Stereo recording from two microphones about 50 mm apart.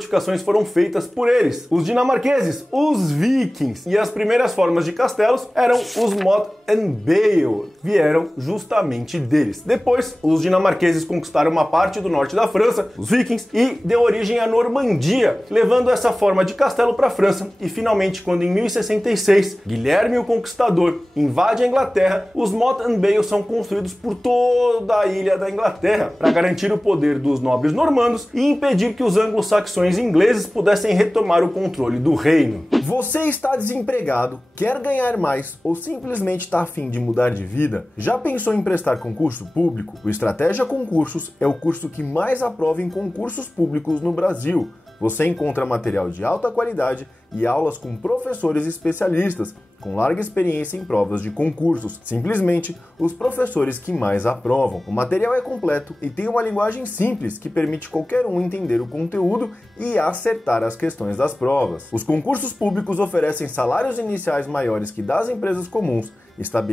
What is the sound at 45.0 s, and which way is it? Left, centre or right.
Speech, left.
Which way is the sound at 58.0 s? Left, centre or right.
Left.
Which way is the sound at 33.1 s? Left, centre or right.
Left.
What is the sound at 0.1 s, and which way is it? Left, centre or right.
Speech, centre.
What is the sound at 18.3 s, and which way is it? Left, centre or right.
Speech, centre.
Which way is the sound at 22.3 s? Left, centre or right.
Centre.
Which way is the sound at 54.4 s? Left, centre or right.
Left.